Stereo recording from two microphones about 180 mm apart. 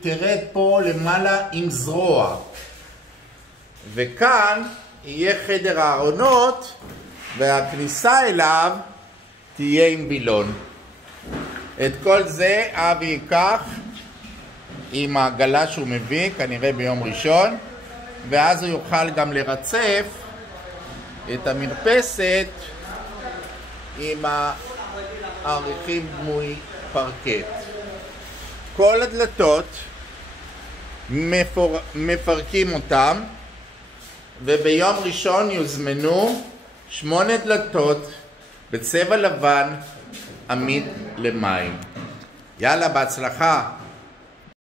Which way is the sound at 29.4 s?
5° right (ahead or behind).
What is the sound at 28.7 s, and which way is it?
A man's voice, 20° right (ahead or behind).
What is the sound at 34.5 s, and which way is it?
A man's voice, centre (ahead or behind).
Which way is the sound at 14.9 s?
5° right (ahead or behind).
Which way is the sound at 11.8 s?
10° right (ahead or behind).